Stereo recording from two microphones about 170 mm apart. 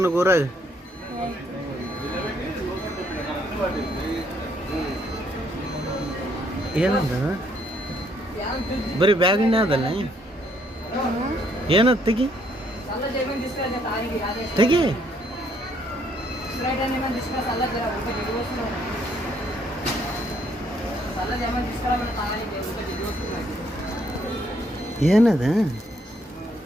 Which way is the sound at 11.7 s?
30° right (ahead or behind).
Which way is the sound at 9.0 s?
30° right (ahead or behind).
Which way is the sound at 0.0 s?
15° right (ahead or behind).